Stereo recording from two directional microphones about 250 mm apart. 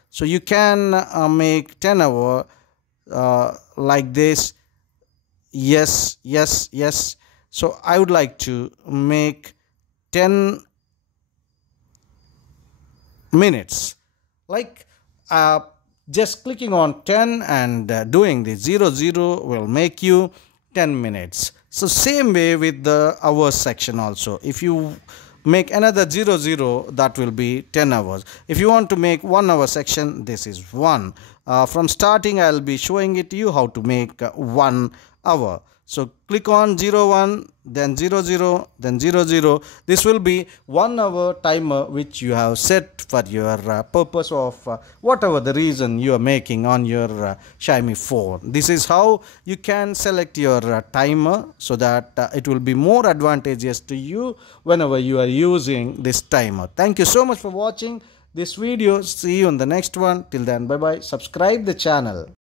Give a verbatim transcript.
So you can uh, make ten hour uh, like this. Yes, yes, yes. So I would like to make ten minutes, like uh, just clicking on ten and uh, doing this zero zero will make you ten minutes. So same way with the hours section also. If you make another zero zero, that will be ten hours. If you want to make one hour section, this is one. Uh, from starting I'll be showing it to you how to make uh, one hour. So click on zero one, then zero zero, then zero zero. This will be one hour timer which you have set for your uh, purpose of uh, whatever the reason you are making on your uh, Xiaomi phone. This is how you can select your uh, timer, so that uh, it will be more advantageous to you whenever you are using this timer. Thank you so much for watching this video. See you in the next one. Till then, bye bye. Subscribe the channel.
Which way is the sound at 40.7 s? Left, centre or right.
Left.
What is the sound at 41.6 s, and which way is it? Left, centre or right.
Speech, left.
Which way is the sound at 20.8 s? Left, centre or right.
Left.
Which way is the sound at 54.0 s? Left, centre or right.
Left.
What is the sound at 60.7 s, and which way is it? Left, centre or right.
Speech, left.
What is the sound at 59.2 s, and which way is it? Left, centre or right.
Speech, left.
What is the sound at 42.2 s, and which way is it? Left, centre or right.
Speech, left.